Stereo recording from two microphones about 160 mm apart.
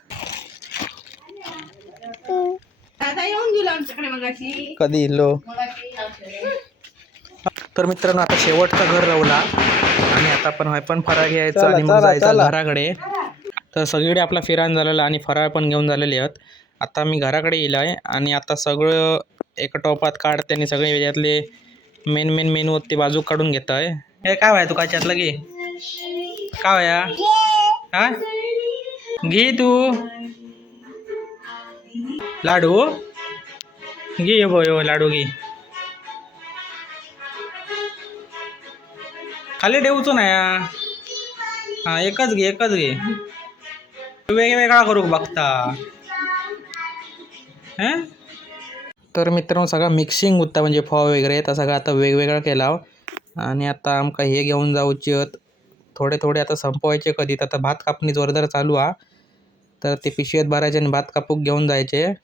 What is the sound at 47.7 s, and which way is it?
Speech, centre (ahead or behind).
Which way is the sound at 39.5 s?
5° left (ahead or behind).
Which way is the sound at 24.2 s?
20° right (ahead or behind).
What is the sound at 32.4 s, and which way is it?
Speech, 5° right (ahead or behind).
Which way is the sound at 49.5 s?
25° left (ahead or behind).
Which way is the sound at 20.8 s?
30° left (ahead or behind).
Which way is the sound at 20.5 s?
30° left (ahead or behind).